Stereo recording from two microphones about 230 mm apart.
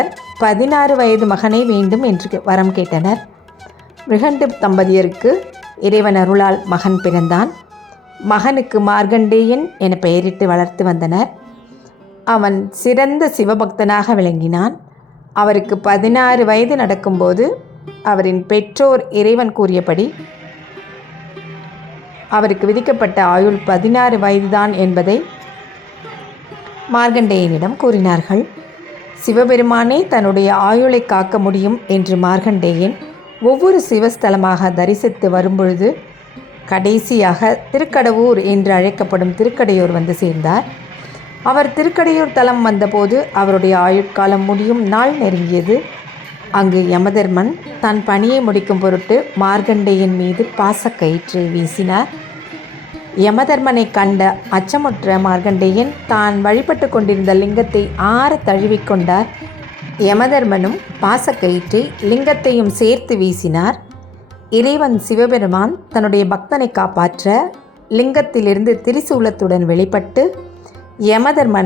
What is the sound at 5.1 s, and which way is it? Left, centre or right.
Speech, centre.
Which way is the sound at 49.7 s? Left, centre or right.
Centre.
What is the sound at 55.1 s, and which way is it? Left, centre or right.
A woman's voice, centre.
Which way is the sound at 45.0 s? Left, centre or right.
Centre.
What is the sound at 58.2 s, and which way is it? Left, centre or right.
A woman's voice, centre.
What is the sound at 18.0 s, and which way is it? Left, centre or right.
A woman's voice, centre.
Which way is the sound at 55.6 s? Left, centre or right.
Centre.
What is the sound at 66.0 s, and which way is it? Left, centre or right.
A woman's voice, centre.